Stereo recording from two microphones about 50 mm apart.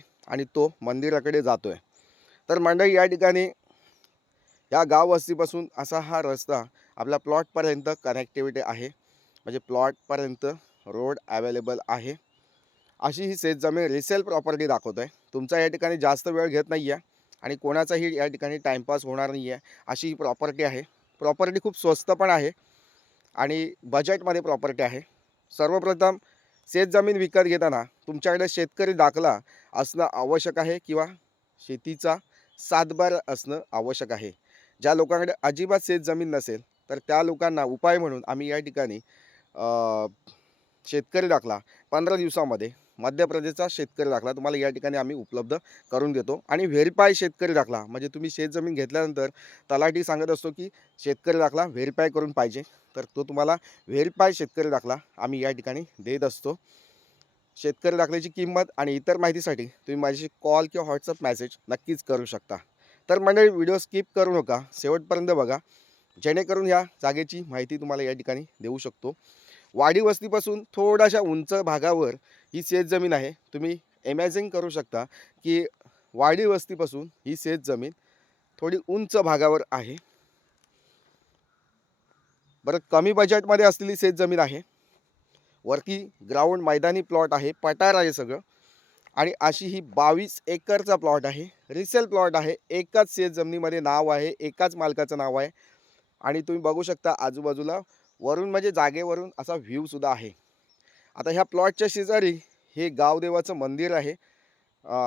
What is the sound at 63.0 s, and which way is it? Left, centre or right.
Speech, right.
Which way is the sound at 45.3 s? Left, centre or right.
Right.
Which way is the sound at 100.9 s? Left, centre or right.
Right.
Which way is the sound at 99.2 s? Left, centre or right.
Right.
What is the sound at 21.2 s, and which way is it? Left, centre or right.
Speech, right.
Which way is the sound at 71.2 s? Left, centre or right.
Right.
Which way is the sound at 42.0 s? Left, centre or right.
Right.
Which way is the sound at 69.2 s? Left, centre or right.
Right.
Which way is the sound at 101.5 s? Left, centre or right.
Right.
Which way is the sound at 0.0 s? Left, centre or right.
Right.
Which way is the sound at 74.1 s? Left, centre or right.
Right.